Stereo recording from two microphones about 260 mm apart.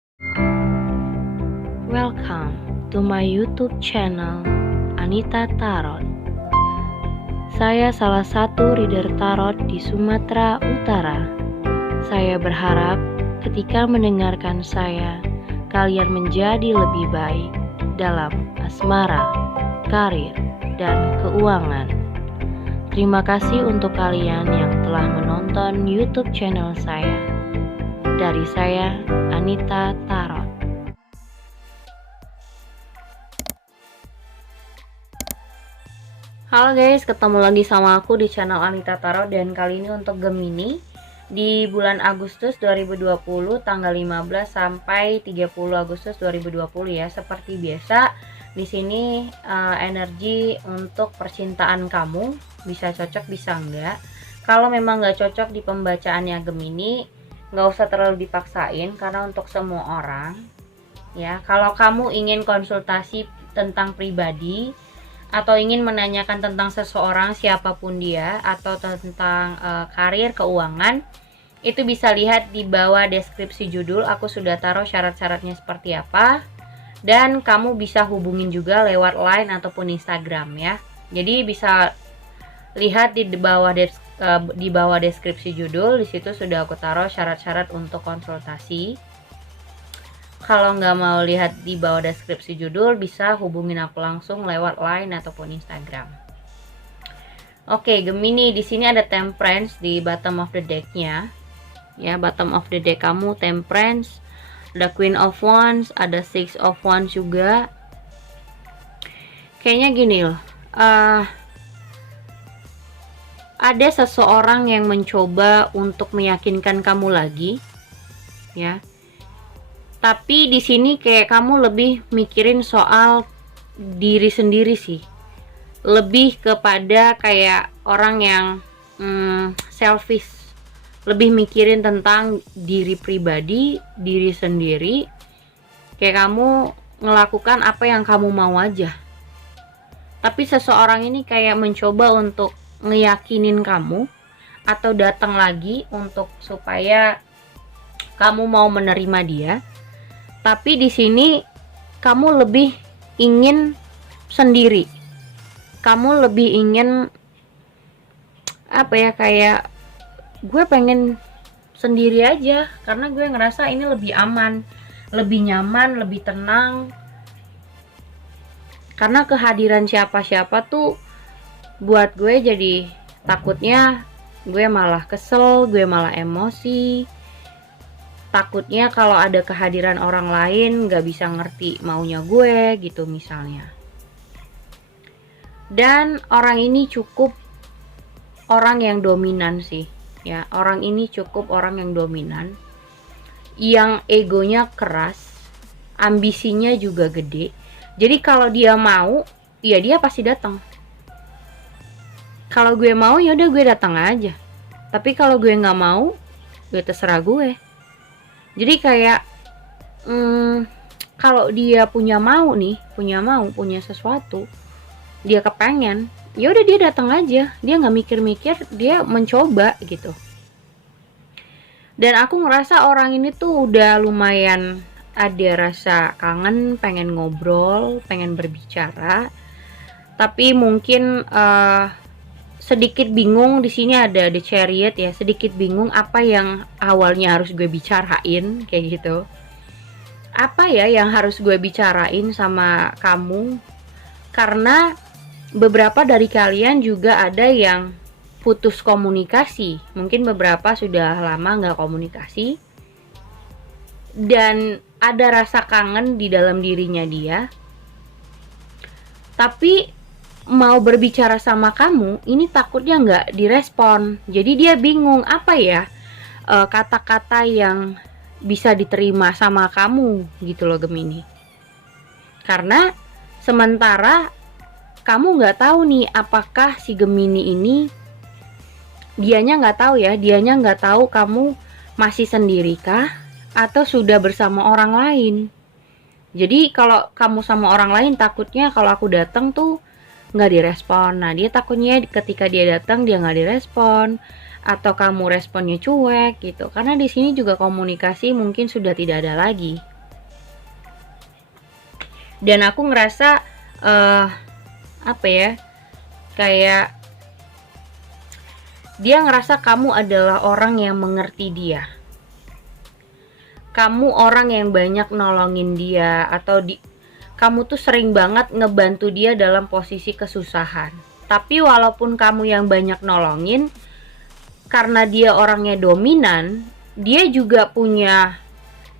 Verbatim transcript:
Welcome to my YouTube channel Anita Tarot. Saya salah satu reader tarot di Sumatera Utara. Saya berharap ketika mendengarkan saya, kalian menjadi lebih baik dalam asmara, karir, dan keuangan. Terima kasih untuk kalian yang telah menonton YouTube channel saya. Dari saya, Anita Tarot. Halo guys, ketemu lagi sama aku di channel Anita Tarot, dan kali ini untuk Gemini di bulan Agustus dua ribu dua puluh tanggal lima belas sampai tiga puluh Agustus dua ribu dua puluh ya. Seperti biasa, di sini uh, energi untuk percintaan kamu bisa cocok bisa enggak. Kalau memang nggak cocok di pembacaannya Gemini, nggak usah terlalu dipaksain karena untuk semua orang ya. Kalau kamu ingin konsultasi tentang pribadi atau ingin menanyakan tentang seseorang siapapun dia, atau tentang uh, karir, keuangan, itu bisa lihat di bawah deskripsi judul. Aku sudah taruh syarat-syaratnya seperti apa, dan kamu bisa hubungin juga lewat Line ataupun Instagram ya. Jadi bisa lihat di bawah des uh, di bawah deskripsi judul. Di situ sudah aku taruh syarat-syarat untuk konsultasi. Kalau nggak mau lihat di bawah deskripsi judul, bisa hubungin aku langsung lewat Line ataupun Instagram. Oke, Gemini, di sini ada Temperance di bottom of the deck-nya. Ya, bottom of the deck kamu Temperance, ada Queen of Wands, ada Six of Wands juga. Kayaknya gini loh, uh, ada seseorang yang mencoba untuk meyakinkan kamu lagi, ya. Tapi di sini kayak kamu lebih mikirin soal diri sendiri sih. Lebih kepada kayak orang yang hmm, selfish. Lebih mikirin tentang diri pribadi, diri sendiri. Kayak kamu ngelakukan apa yang kamu mau aja. Tapi seseorang ini kayak mencoba untuk ngeyakinin kamu, atau datang lagi untuk supaya kamu mau menerima dia. Tapi di sini kamu lebih ingin sendiri. Kamu lebih ingin apa ya, kayak gue pengen sendiri aja karena gue ngerasa ini lebih aman, lebih nyaman, lebih tenang. Karena kehadiran siapa-siapa tuh buat gue jadi takutnya gue malah kesel, gue malah emosi. Takutnya kalau ada kehadiran orang lain gak bisa ngerti maunya gue gitu misalnya. Dan orang ini cukup orang yang dominan sih ya. Orang ini cukup orang yang dominan, yang egonya keras, ambisinya juga gede. Jadi kalau dia mau, ya dia pasti datang. Kalau gue mau ya udah gue datang aja. Tapi kalau gue nggak mau, ya terserah gue. Jadi kayak hmm, kalau dia punya mau nih, punya mau, punya sesuatu, dia kepengen, ya udah dia datang aja. Dia nggak mikir-mikir, dia mencoba gitu. Dan aku ngerasa orang ini tuh udah lumayan ada rasa kangen, pengen ngobrol, pengen berbicara. Tapi mungkin uh, sedikit bingung. Di sini ada The Chariot ya, sedikit bingung apa yang awalnya harus gue bicarain kayak gitu. Apa ya yang harus gue bicarain sama kamu? Karena beberapa dari kalian juga ada yang putus komunikasi. Mungkin beberapa sudah lama nggak komunikasi. Dan ada rasa kangen di dalam dirinya dia. Tapi mau berbicara sama kamu, ini takutnya nggak direspon. Jadi dia bingung apa ya uh, kata-kata yang bisa diterima sama kamu gitu loh Gemini. Karena sementara kamu nggak tahu nih apakah si Gemini ini, dianya nggak tahu ya, dianya nggak tahu kamu masih sendirikah atau sudah bersama orang lain. Jadi kalau kamu sama orang lain, takutnya kalau aku datang tuh nggak direspon. Nah dia takutnya ketika dia datang dia nggak direspon, atau kamu responnya cuek gitu. Karena di sini juga komunikasi mungkin sudah tidak ada lagi. Dan aku ngerasa uh, apa ya, kayak dia ngerasa kamu adalah orang yang mengerti dia. Kamu orang yang banyak nolongin dia, atau di, kamu tuh sering banget ngebantu dia dalam posisi kesusahan. Tapi walaupun kamu yang banyak nolongin, karena dia orangnya dominan, dia juga punya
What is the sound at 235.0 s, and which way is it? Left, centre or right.
Speech, right.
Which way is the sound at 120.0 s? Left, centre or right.
Right.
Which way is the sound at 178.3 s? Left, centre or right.
Right.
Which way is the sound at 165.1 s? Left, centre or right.
Right.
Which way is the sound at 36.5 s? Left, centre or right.
Right.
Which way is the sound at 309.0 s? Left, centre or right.
Right.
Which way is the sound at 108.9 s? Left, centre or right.
Right.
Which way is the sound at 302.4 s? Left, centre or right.
Right.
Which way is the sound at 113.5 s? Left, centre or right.
Right.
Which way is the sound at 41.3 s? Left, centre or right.
Right.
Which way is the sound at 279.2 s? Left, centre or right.
Right.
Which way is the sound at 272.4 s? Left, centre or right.
Right.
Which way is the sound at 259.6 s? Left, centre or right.
Right.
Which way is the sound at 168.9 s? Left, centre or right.
Right.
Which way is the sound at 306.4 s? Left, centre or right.
Right.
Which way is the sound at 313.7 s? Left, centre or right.
Right.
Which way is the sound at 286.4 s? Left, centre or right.
Right.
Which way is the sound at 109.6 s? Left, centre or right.
Right.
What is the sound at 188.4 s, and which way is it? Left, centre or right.
Speech, right.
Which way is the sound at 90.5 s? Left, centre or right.
Right.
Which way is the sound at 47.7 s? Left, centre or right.
Right.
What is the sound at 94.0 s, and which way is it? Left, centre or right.
Speech, right.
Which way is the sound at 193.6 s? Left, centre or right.
Right.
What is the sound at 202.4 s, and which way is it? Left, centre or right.
Speech, right.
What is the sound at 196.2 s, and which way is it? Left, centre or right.
Speech, right.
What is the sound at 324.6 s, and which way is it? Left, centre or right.
A woman's voice, right.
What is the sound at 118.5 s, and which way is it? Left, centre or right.
A woman's voice, right.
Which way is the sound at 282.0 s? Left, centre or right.
Right.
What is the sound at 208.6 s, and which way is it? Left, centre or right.
Speech, right.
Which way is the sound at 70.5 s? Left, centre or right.
Right.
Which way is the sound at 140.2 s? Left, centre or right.
Right.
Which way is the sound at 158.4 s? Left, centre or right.
Right.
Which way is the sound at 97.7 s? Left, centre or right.
Right.